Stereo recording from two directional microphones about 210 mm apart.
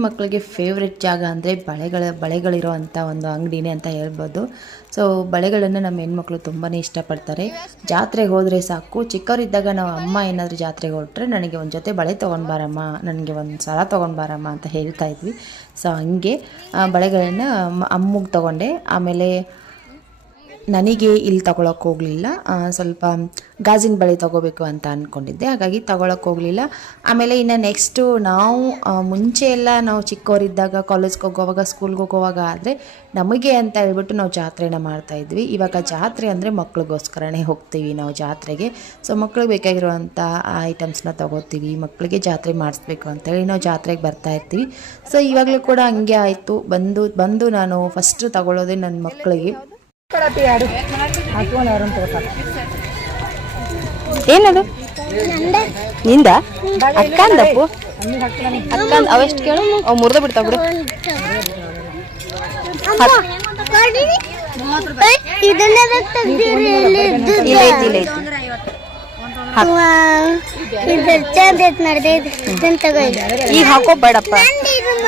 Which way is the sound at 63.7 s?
40° left (ahead or behind).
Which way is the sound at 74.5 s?
40° left (ahead or behind).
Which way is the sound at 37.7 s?
35° right (ahead or behind).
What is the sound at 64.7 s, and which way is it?
Speech, 10° right (ahead or behind).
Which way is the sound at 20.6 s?
40° right (ahead or behind).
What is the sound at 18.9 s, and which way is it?
Speech, 25° right (ahead or behind).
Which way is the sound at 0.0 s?
20° right (ahead or behind).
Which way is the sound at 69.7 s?
15° right (ahead or behind).